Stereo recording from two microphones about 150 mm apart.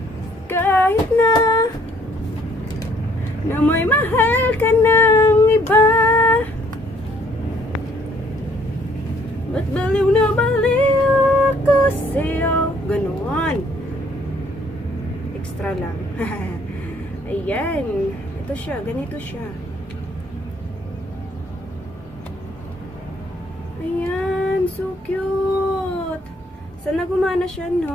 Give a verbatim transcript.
Kahit na na may mahal ka ng iba, ba't baliw na baliw ako sa'yo? Ganon. Extra lang. Ayan. Ito siya. Ganito siya. Ayan. So cute. Sana gumana siya, no?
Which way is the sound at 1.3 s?
20° left (ahead or behind).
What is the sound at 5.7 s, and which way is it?
Female singing, 15° left (ahead or behind).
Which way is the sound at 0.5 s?
15° left (ahead or behind).